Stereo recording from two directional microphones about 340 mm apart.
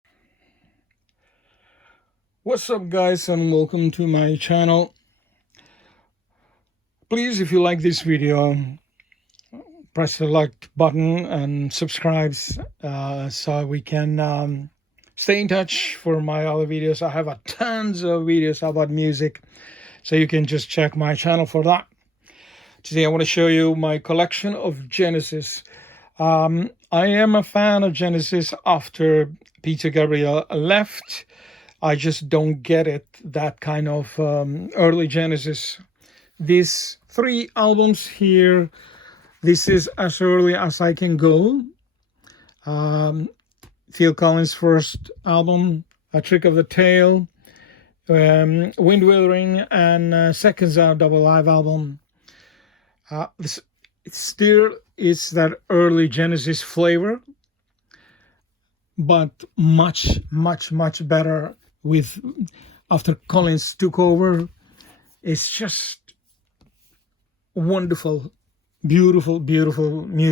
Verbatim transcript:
What's up, guys, and welcome to my channel. Please, if you like this video, press the like button and subscribe uh, so we can um, stay in touch for my other videos. I have a tons of videos about music, so you can just check my channel for that. Today I want to show you my collection of Genesis. Um, I am a fan of Genesis after Peter Gabriel left. I just don't get it, that kind of um, early Genesis. These three albums here, this is as early as I can go. Um, Phil Collins' first album, A Trick of the Tail, um, Wind Withering, and uh, Seconds Out Double Live album. Uh, this, it still is that early Genesis flavor, but much, much, much better. With after Collins took over, it's just wonderful, beautiful, beautiful music.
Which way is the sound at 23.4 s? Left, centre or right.
Centre.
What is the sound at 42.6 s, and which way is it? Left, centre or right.
Speech, centre.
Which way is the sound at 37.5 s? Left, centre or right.
Centre.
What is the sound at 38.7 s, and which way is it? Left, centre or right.
Speech, centre.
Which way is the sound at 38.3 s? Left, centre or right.
Left.